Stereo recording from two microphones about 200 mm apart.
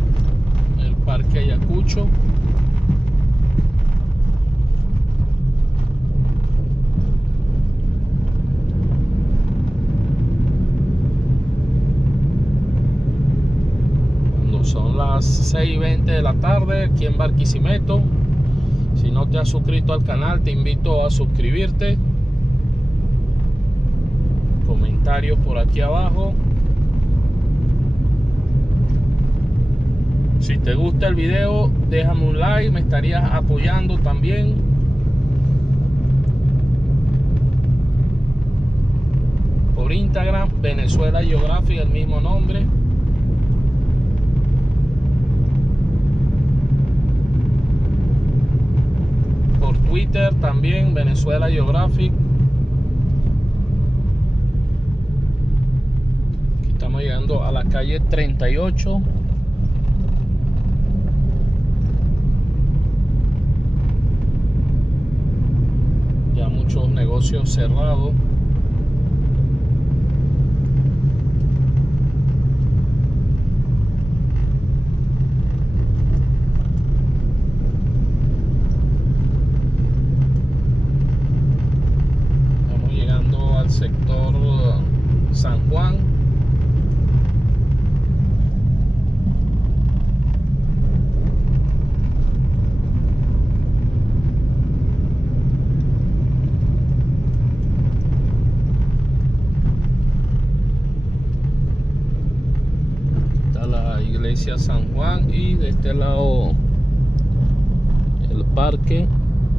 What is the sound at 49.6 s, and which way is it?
Speech, centre (ahead or behind).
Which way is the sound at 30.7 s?
Centre (ahead or behind).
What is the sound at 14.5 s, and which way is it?
Speech, centre (ahead or behind).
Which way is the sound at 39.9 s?
Centre (ahead or behind).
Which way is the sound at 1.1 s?
Centre (ahead or behind).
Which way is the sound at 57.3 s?
Centre (ahead or behind).